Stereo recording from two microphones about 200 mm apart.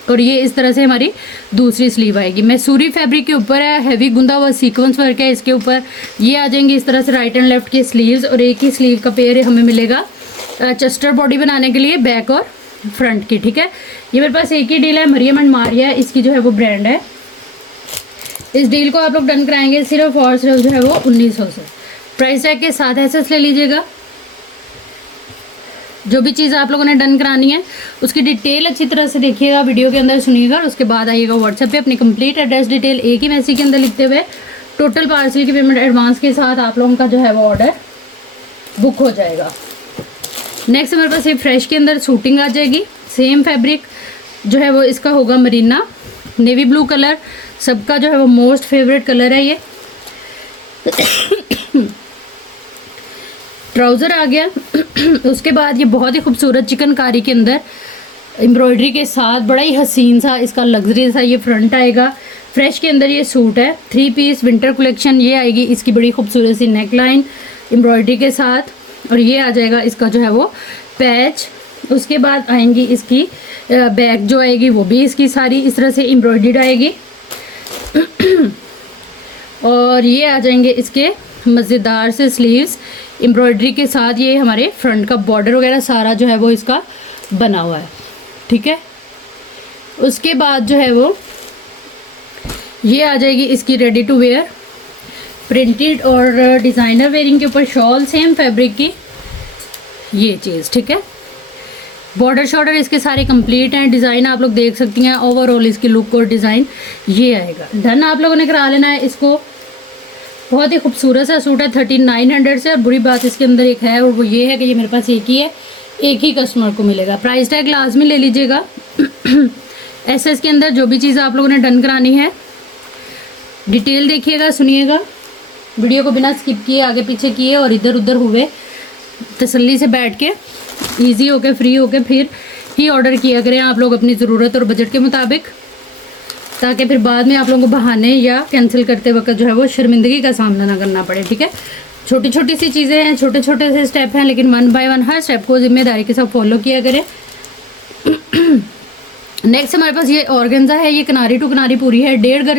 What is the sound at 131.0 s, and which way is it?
Speech, 55° left (ahead or behind).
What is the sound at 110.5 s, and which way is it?
A woman's voice, 55° left (ahead or behind).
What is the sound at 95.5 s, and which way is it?
Speech, 45° left (ahead or behind).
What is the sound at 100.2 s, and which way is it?
Speech, 55° left (ahead or behind).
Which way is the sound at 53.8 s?
45° left (ahead or behind).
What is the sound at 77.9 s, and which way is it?
Throat clearing, 50° left (ahead or behind).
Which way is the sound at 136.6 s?
45° left (ahead or behind).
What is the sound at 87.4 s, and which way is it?
Speech, 35° left (ahead or behind).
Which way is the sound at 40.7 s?
50° left (ahead or behind).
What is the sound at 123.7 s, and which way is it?
A woman's voice, 50° left (ahead or behind).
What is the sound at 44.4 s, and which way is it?
Speech, 50° left (ahead or behind).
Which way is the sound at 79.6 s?
50° left (ahead or behind).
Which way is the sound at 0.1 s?
55° left (ahead or behind).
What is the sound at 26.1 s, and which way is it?
A woman's voice, 50° left (ahead or behind).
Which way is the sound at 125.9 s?
20° left (ahead or behind).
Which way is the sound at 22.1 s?
55° left (ahead or behind).